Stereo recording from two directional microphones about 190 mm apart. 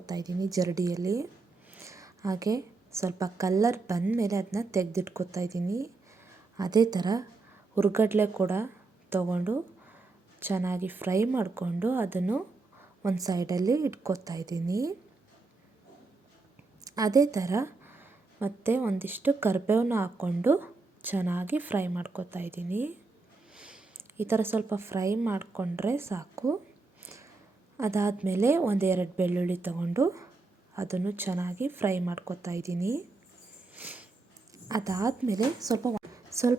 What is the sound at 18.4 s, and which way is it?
A woman's voice, 10° right (ahead or behind).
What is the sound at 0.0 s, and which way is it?
A woman's voice, 20° right (ahead or behind).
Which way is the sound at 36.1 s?
15° right (ahead or behind).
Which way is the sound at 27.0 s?
15° right (ahead or behind).